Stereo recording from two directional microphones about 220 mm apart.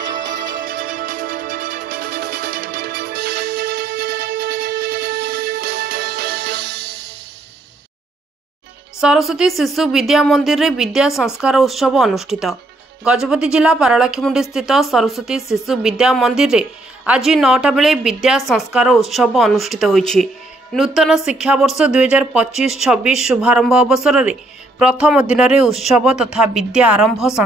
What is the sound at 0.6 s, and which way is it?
Music, 40° right (ahead or behind).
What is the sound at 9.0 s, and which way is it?
Speech, centre (ahead or behind).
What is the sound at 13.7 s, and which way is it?
Speech, 5° right (ahead or behind).